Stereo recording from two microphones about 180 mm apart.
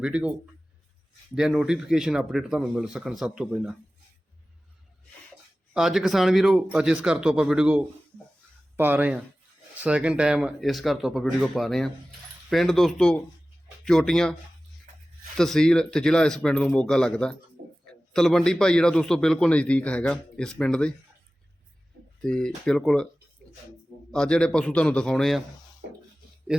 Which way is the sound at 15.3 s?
5° left (ahead or behind).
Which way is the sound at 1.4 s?
5° right (ahead or behind).